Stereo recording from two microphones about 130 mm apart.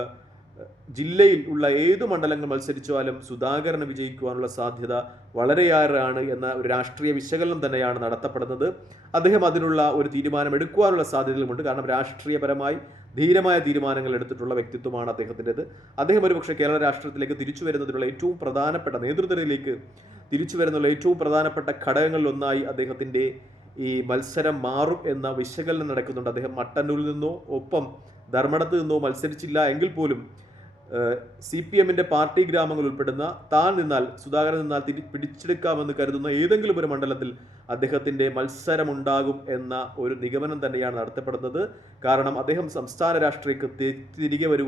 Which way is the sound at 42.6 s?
30° right (ahead or behind).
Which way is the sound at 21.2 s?
55° right (ahead or behind).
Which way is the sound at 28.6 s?
55° right (ahead or behind).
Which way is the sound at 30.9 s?
55° right (ahead or behind).